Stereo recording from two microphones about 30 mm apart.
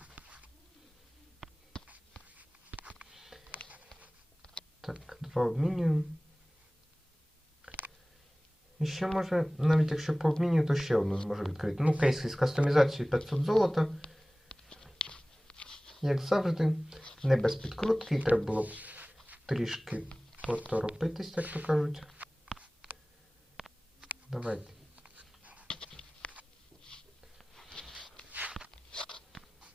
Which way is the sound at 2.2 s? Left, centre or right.
Right.